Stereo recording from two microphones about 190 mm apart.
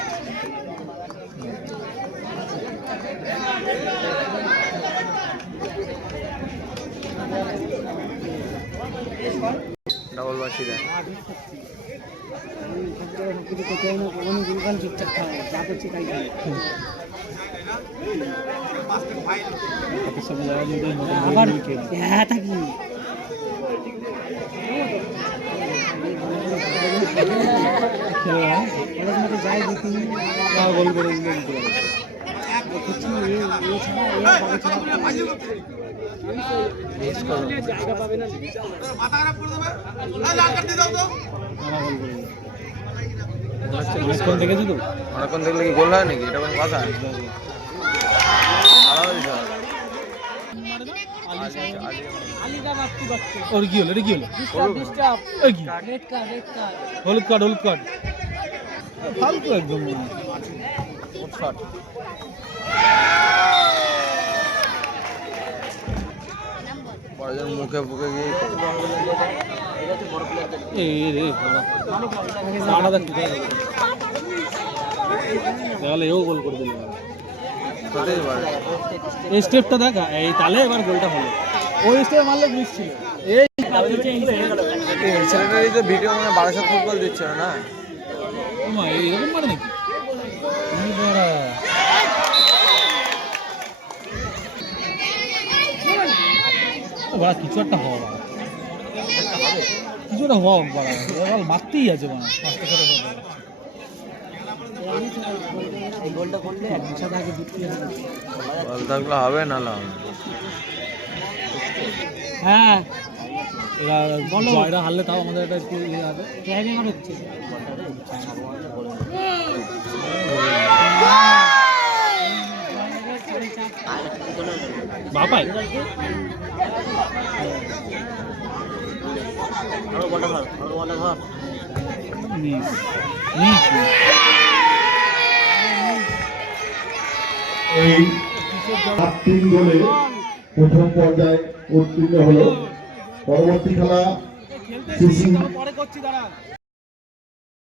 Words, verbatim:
double বাসি দেয় হ্যাঁ থাকি যাই দেখি গোল করে জায়গা পাবে না মাথা খারাপ করে দেবে লাল কাট দিয়ে দাও তো কোন দেখেছো তো ওরা কোন দেখলে কি গোল হয় নাকি এটা কোন কথা और की होलो रे की होलो disturb red card red card हलुद card हलुद card फालतू एकदम शॉट বড়জন মুখে মুখে গিয়ে এই রে সাড়া দেন তাহলে এও গোল করে দিল তাহলে এবার এই স্টেপটা দেখা এই তাহলে এবার গোলটা হলো ওই স্টেপ মারলে মিস ছিল এই এই ছেলেটার এই যে ভিডিও মানে বারাসাত ফুটবল দিচ্ছে না ওমা এই এরকম মানে নাকি এই বড়া বড়া কিছু একটা হওয়া কিছু একটা হওয়া বড়া বল মারতেই আছে বড়া পাঁচটা করে এই গোলটা করলে একশো টাকা দিতে হবে বল থাকলে হবে না না হ্যাঁ এরা জয়রা হারলে তাও আমাদের এটা একটু ইয়ে হবে ট্রেনিং হচ্ছে বাবাই আরো বড় ঘর আরো বড় ঘর মিস মিস এই তিন গোলে প্রথম পর্যায়ে উত্তীর্ণ হলো পরবর্তী খেলা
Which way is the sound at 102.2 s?
50° left (ahead or behind).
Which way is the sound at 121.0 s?
5° left (ahead or behind).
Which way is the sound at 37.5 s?
55° right (ahead or behind).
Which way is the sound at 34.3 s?
65° left (ahead or behind).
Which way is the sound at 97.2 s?
40° right (ahead or behind).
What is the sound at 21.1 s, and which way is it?
Speech, 50° right (ahead or behind).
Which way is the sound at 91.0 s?
45° right (ahead or behind).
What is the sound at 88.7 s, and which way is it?
Speech, 40° right (ahead or behind).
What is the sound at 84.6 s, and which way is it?
Chatter, 40° left (ahead or behind).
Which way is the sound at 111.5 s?
65° right (ahead or behind).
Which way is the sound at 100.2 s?
50° right (ahead or behind).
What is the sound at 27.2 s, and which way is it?
Chatter, 55° right (ahead or behind).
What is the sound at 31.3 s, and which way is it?
Speech, 60° left (ahead or behind).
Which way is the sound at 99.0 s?
50° left (ahead or behind).